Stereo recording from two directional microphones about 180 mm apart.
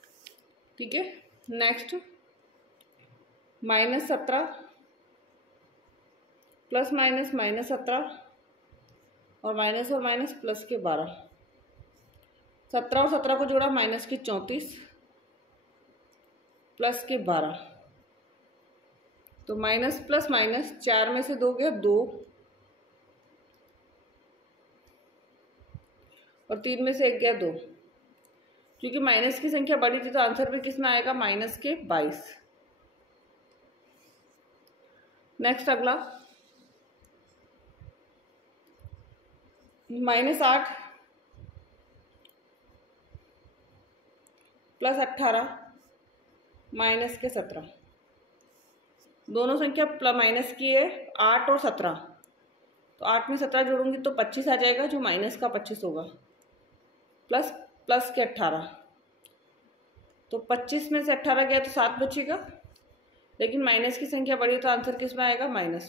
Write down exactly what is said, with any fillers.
ठीक है। Next minus सत्रह प्लस माइनस माइनस सत्रह और माइनस और माइनस प्लस के बारह, सत्रह और सत्रह को जोड़ा माइनस के चौंतीस प्लस के बारह, तो माइनस प्लस माइनस चार में से दो गया दो और तीन में से एक गया दो। क्योंकि माइनस की संख्या बड़ी थी तो आंसर में किस में आएगा, माइनस के बाईस। नेक्स्ट अगला माइनस आठ प्लस अट्ठारह माइनस के सत्रह, दोनों संख्या प्लस माइनस की है आठ और सत्रह, तो आठ में सत्रह जोड़ूंगी तो पच्चीस आ जाएगा जो माइनस का पच्चीस होगा, प्लस प्लस के अट्ठारह, तो पच्चीस में से अट्ठारह गया तो सात बचेगा, लेकिन माइनस की संख्या बड़ी तो आंसर किस में आएगा, माइनस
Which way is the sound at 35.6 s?
30° right (ahead or behind).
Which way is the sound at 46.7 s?
30° right (ahead or behind).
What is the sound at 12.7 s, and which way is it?
A woman's voice, 35° right (ahead or behind).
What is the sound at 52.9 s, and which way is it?
A woman's voice, 30° right (ahead or behind).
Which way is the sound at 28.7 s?
30° right (ahead or behind).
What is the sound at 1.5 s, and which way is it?
A woman's voice, 30° right (ahead or behind).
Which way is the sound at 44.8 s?
30° right (ahead or behind).